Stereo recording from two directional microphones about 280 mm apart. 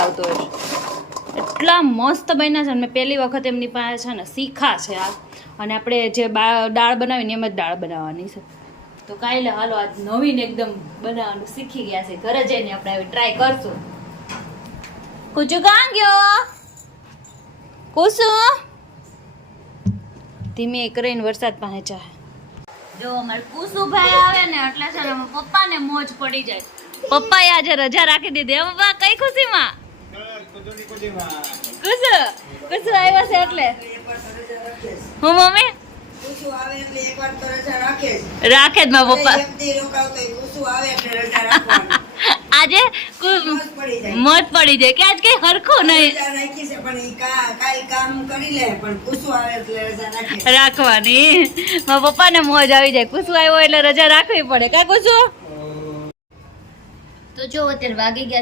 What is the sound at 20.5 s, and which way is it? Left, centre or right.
A woman's voice, centre.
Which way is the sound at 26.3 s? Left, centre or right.
Right.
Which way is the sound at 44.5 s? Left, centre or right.
Centre.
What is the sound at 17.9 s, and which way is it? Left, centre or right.
A woman's voice, centre.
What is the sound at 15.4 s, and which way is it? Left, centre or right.
A woman's voice, centre.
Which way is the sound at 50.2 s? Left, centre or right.
Centre.